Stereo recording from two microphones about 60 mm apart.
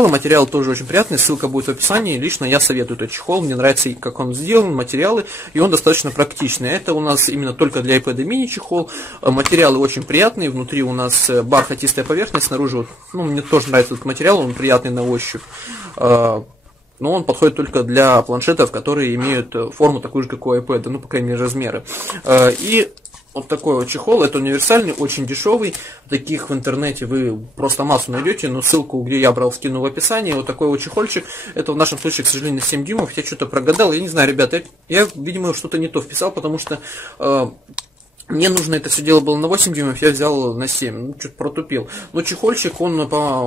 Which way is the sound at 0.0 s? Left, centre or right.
Right.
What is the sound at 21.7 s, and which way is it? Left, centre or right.
Speech, right.